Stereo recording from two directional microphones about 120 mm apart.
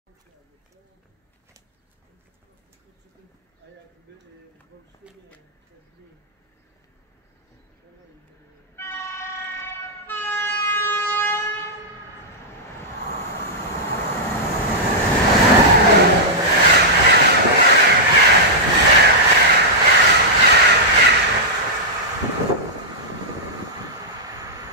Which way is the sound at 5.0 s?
10° right (ahead or behind).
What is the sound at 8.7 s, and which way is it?
Vehicle, 20° left (ahead or behind).